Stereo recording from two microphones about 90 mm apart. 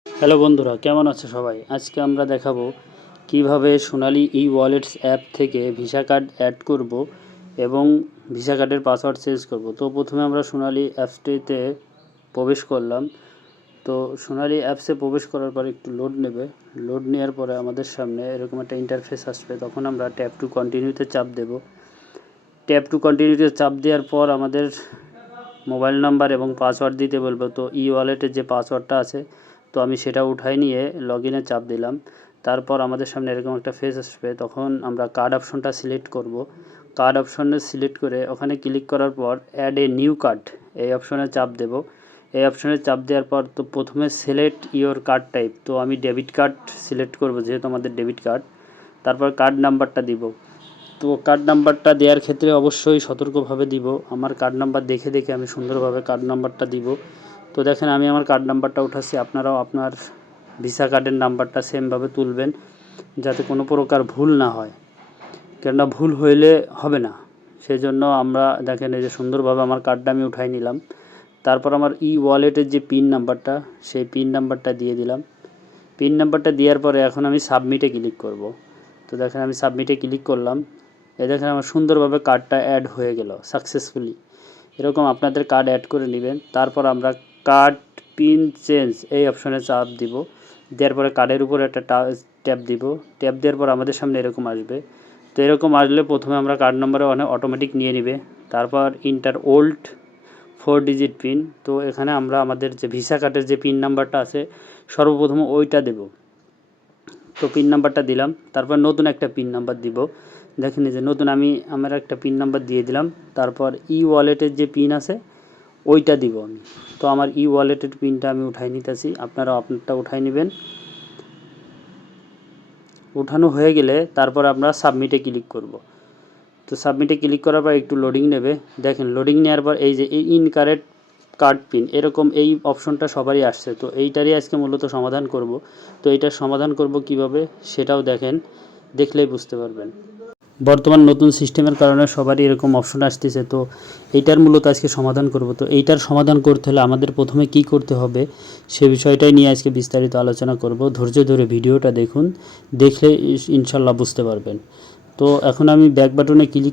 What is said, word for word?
Hello বন্ধুরা, কেমন আছো সবাই? আজকে আমরা দেখাবো কিভাবে সোনালী ই ওয়ালেটস অ্যাপ থেকে ভিসা কার্ড অ্যাড করব এবং ভিসা কার্ডের পাসওয়ার্ড চেঞ্জ করব। তো প্রথমে আমরা সোনালী অ্যাপসটিতে প্রবেশ করলাম। তো সোনালী অ্যাপসে প্রবেশ করার পর একটু লোড নেবে। লোড নেওয়ার পরে আমাদের সামনে এরকম একটা ইন্টারফেস আসবে। তখন আমরা ট্যাপ টু কন্টিনিউতে চাপ দেব। ট্যাপ টু কন্টিনিউতে চাপ দেওয়ার পর আমাদের মোবাইল নাম্বার এবং পাসওয়ার্ড দিতে বলবো। তো ই ওয়ালেটের যে পাসওয়ার্ডটা আছে তো আমি সেটা উঠাই নিয়ে লগ ইনে চাপ দিলাম। তারপর আমাদের সামনে এরকম একটা ফেস আসবে। তখন আমরা কার্ড অপশনটা সিলেক্ট করব। কার্ড অপশনে সিলেক্ট করে ওখানে ক্লিক করার পর অ্যাড এ নিউ কার্ড এই অপশনে চাপ দেব। এই অপশনে চাপ দেওয়ার পর তো প্রথমে সিলেক্ট ইওর কার্ড টাইপ। তো আমি ডেবিট কার্ড সিলেক্ট করব, যেহেতু আমাদের ডেবিট কার্ড। তারপর কার্ড নাম্বারটা দিব। তো কার্ড নাম্বারটা দেওয়ার ক্ষেত্রে অবশ্যই সতর্কভাবে দিব। আমার কার্ড নাম্বার দেখে দেখে আমি সুন্দরভাবে কার্ড নাম্বারটা দিব। তো দেখেন আমি আমার কার্ড নাম্বারটা উঠাচ্ছি। আপনারাও আপনার ভিসা কার্ডের নাম্বারটা সেমভাবে তুলবেন, যাতে কোনো প্রকার ভুল না হয়, কেননা ভুল হইলে হবে না। সেই জন্য আমরা দেখেন এই যে সুন্দরভাবে আমার কার্ডটা আমি উঠাই নিলাম। তারপর আমার ই ওয়ালেটের যে পিন নাম্বারটা সেই পিন নাম্বারটা দিয়ে দিলাম। পিন নাম্বারটা দেওয়ার পরে এখন আমি সাবমিটে ক্লিক করব। তো দেখেন আমি সাবমিটে ক্লিক করলাম। এই দেখেন আমার সুন্দরভাবে কার্ডটা অ্যাড হয়ে গেল সাকসেসফুলি। এরকম আপনাদের কার্ড অ্যাড করে নেবেন। তারপর আমরা কার্ড পিন চেঞ্জ এই অপশনে চাপ দিব। দেওয়ার পরে কার্ডের উপর একটা ট্যাপ দিব। ট্যাপ দেওয়ার পর আমাদের সামনে এরকম আসবে। তো এরকম আসলে প্রথমে আমরা কার্ড নাম্বারে অনেক অটোমেটিক নিয়ে নেবে। তারপর inter old four digit pin. তো এখানে আমরা আমাদের যে ভিসা কার্ডের যে পিন নাম্বারটা আছে সর্বপ্রথম ওইটা দেব। তো পিন নাম্বারটা দিলাম। তারপর নতুন একটা পিন নাম্বার দিব। দেখেন যে নতুন আমি আমার একটা পিন নাম্বার দিয়ে দিলাম। তারপর ই ওয়ালেটের যে পিন আছে ওইটা দিব আমি। তো আমার ই ওয়ালেটের পিনটা আমি উঠাই নিতেছি, আপনারাও আপনারটা উঠাই নেবেন। উঠানো হয়ে গেলে তারপর আমরা সাবমিটে ক্লিক করব। তো সাবমিটে ক্লিক করার পর একটু লোডিং নেবে। দেখেন লোডিং নেওয়ার পর এই যে এই ইনকারেক্ট কার্ড পিন এরকম এই অপশনটা সবারই আসছে। তো এইটারই আজকে মূলত সমাধান করব। তো এইটার সমাধান করব কিভাবে সেটাও দেখেন, দেখলেই বুঝতে পারবেন। বর্তমান নতুন সিস্টেমের কারণে সবারই এরকম অপশন আসতেছে। তো এইটার মূলত আজকে সমাধান করব। তো এইটার সমাধান করতে হলে আমাদের প্রথমে কি করতে হবে সে বিষয়টাই নিয়ে আজকে বিস্তারিত আলোচনা করব। ধৈর্য ধরে ভিডিওটা দেখুন, দেখলে ইনশাল্লাহ বুঝতে পারবেন। তো এখন আমি ব্যাক বাটনে ক্লিক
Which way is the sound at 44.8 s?
20° left (ahead or behind).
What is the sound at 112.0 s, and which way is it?
Speech, 30° left (ahead or behind).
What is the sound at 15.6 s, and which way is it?
Speech, 45° left (ahead or behind).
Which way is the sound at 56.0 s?
45° left (ahead or behind).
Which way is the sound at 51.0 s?
55° left (ahead or behind).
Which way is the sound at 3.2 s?
40° left (ahead or behind).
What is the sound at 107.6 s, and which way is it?
Speech, 30° left (ahead or behind).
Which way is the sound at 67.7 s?
20° left (ahead or behind).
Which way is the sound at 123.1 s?
30° left (ahead or behind).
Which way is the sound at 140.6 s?
90° left.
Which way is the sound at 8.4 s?
40° left (ahead or behind).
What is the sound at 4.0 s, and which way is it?
Speech, 70° left (ahead or behind).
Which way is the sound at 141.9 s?
25° left (ahead or behind).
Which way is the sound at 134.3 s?
40° left (ahead or behind).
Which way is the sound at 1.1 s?
55° left (ahead or behind).